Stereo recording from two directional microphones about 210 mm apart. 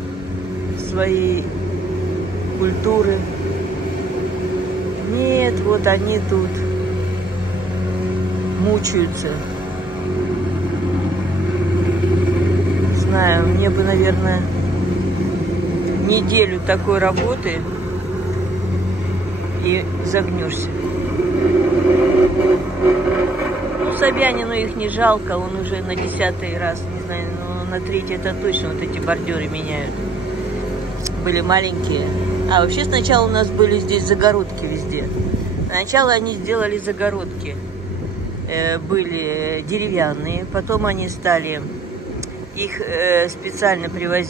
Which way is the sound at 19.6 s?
15° right (ahead or behind).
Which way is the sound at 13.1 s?
15° right (ahead or behind).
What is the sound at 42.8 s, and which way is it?
Speech, 10° right (ahead or behind).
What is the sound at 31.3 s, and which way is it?
Speech, 15° right (ahead or behind).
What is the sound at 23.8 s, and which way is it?
Speech, 10° right (ahead or behind).